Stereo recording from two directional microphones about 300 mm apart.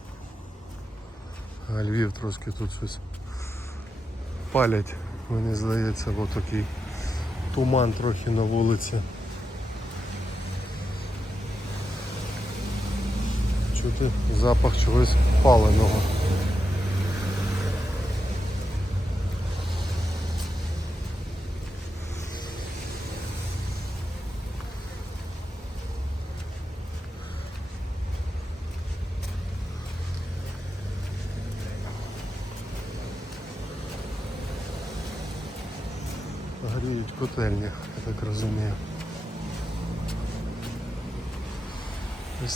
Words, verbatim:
А Львів трошки тут щось палять, мені здається, бо такий туман трохи на вулиці. Чути запах чогось паленого. Гріють котельні, я так розумію.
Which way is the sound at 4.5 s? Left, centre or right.
Centre.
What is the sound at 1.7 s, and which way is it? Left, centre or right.
Speech, centre.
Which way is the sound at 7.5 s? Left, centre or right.
Left.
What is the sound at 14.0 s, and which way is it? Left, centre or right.
Speech, left.